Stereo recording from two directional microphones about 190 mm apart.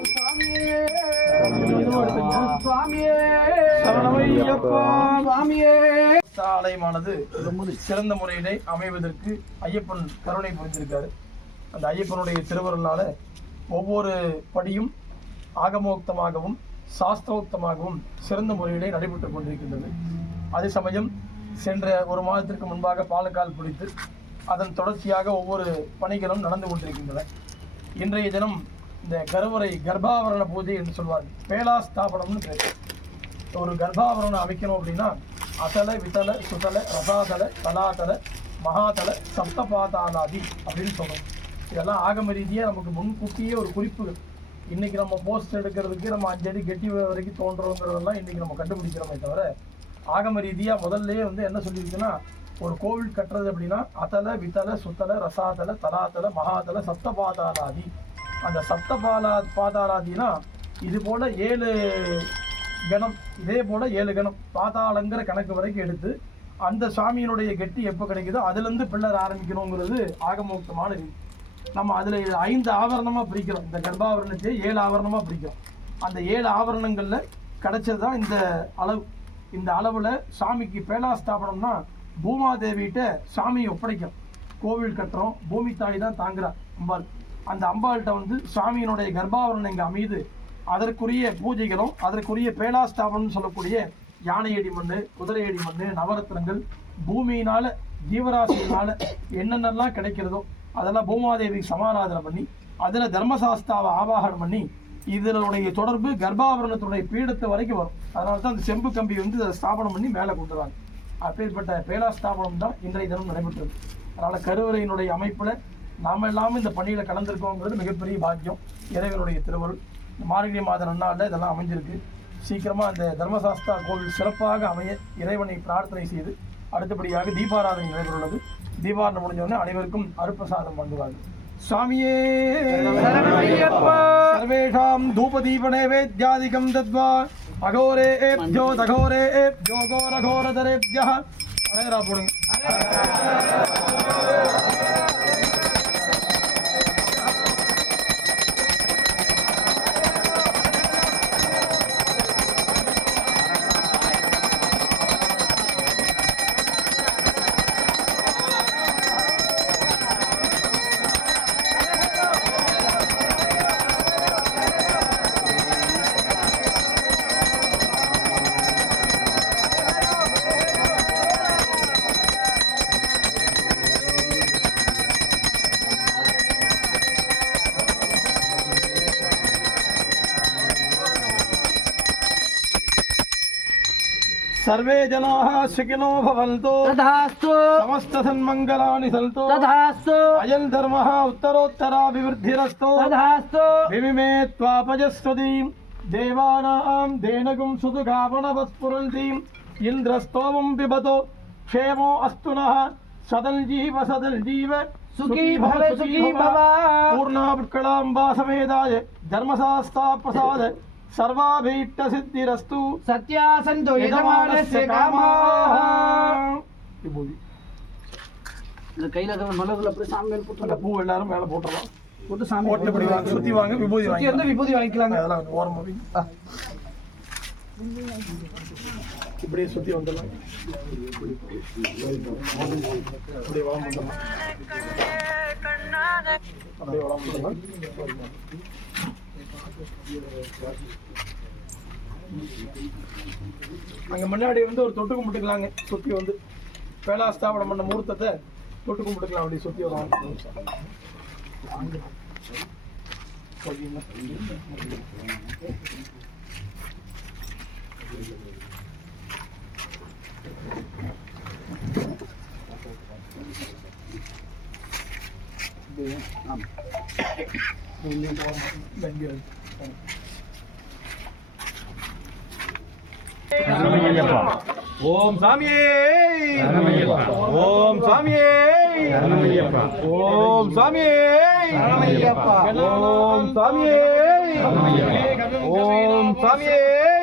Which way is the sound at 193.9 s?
10° left (ahead or behind).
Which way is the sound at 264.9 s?
55° left (ahead or behind).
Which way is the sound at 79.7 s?
20° left (ahead or behind).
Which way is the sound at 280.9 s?
50° right (ahead or behind).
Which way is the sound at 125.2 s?
15° left (ahead or behind).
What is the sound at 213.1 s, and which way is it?
A man's voice, 20° right (ahead or behind).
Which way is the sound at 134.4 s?
20° left (ahead or behind).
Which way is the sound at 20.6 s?
20° left (ahead or behind).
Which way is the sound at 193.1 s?
10° right (ahead or behind).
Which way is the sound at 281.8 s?
65° right (ahead or behind).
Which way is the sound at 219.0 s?
Centre (ahead or behind).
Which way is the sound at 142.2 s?
35° right (ahead or behind).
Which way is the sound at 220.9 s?
5° left (ahead or behind).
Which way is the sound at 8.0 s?
10° left (ahead or behind).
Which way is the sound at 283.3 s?
35° right (ahead or behind).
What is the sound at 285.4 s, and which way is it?
Speech, 50° right (ahead or behind).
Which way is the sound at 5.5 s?
35° left (ahead or behind).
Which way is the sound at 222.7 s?
15° left (ahead or behind).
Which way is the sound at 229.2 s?
40° left (ahead or behind).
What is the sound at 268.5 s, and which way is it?
Speech, 60° left (ahead or behind).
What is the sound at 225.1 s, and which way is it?
A man's voice, 15° left (ahead or behind).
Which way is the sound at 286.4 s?
45° right (ahead or behind).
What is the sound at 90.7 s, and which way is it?
Speech, 25° left (ahead or behind).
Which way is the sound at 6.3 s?
15° left (ahead or behind).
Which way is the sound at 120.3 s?
20° left (ahead or behind).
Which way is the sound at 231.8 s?
45° left (ahead or behind).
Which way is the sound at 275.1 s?
60° right (ahead or behind).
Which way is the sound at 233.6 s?
45° left (ahead or behind).